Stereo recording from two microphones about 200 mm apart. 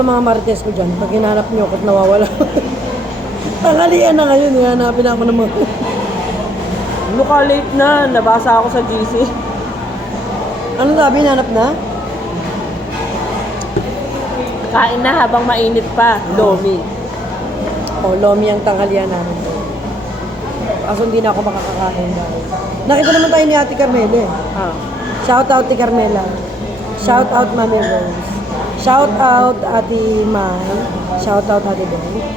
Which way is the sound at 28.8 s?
25° right (ahead or behind).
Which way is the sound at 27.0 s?
25° right (ahead or behind).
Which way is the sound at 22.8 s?
25° right (ahead or behind).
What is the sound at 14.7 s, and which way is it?
A woman's voice, 5° left (ahead or behind).